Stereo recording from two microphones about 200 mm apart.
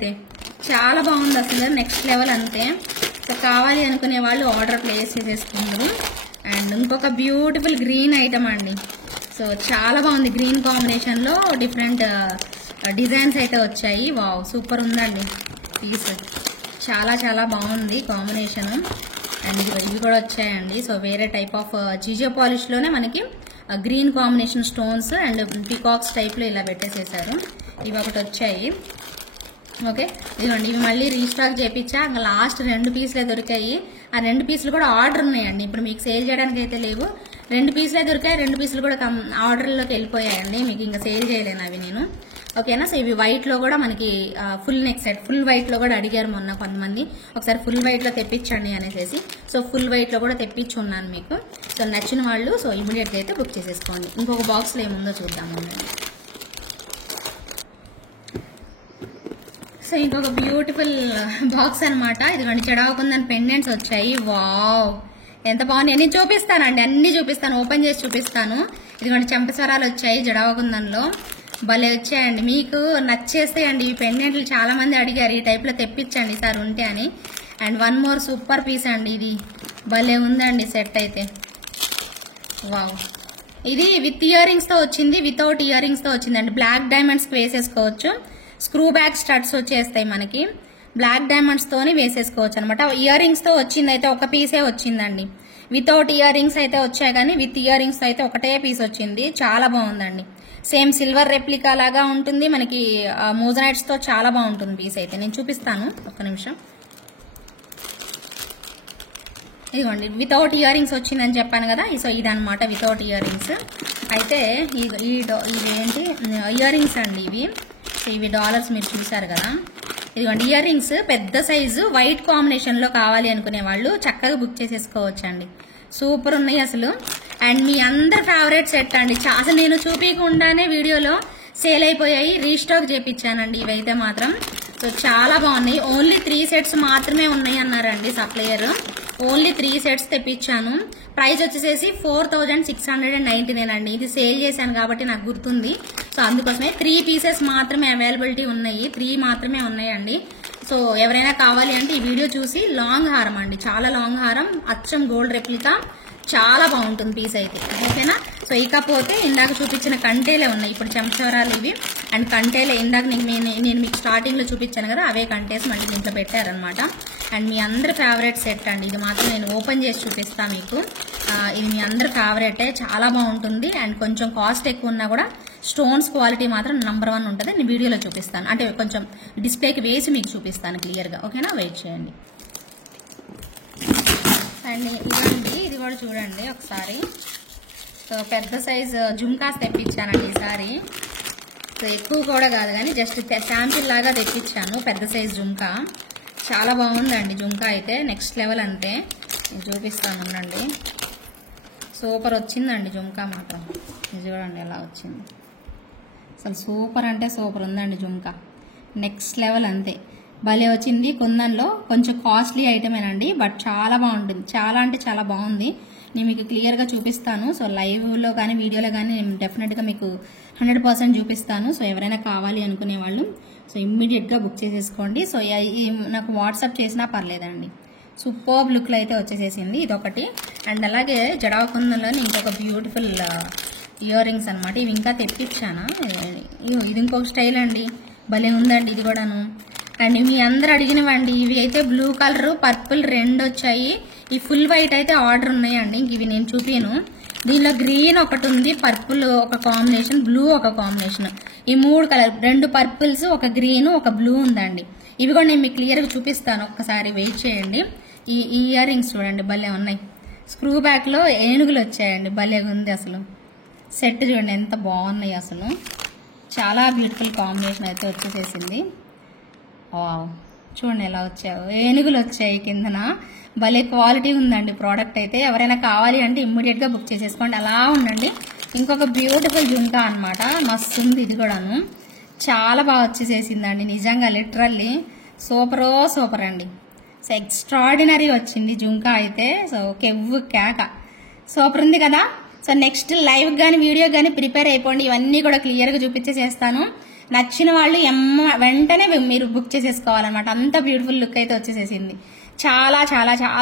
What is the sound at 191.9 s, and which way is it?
A woman's voice, 65° left (ahead or behind).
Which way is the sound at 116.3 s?
65° left (ahead or behind).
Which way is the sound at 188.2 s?
60° left (ahead or behind).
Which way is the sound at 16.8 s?
65° left (ahead or behind).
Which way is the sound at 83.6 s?
65° left (ahead or behind).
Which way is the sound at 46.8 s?
65° left (ahead or behind).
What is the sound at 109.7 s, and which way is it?
A woman's voice, 65° left (ahead or behind).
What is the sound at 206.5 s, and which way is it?
Speech, 55° left (ahead or behind).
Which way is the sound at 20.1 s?
65° left (ahead or behind).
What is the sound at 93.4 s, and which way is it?
A woman's voice, 60° left (ahead or behind).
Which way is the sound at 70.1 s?
65° left (ahead or behind).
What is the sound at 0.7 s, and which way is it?
A woman's voice, 65° left (ahead or behind).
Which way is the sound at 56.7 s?
15° left (ahead or behind).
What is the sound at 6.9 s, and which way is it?
A woman's voice, 65° left (ahead or behind).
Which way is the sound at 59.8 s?
65° left (ahead or behind).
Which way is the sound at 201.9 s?
65° left (ahead or behind).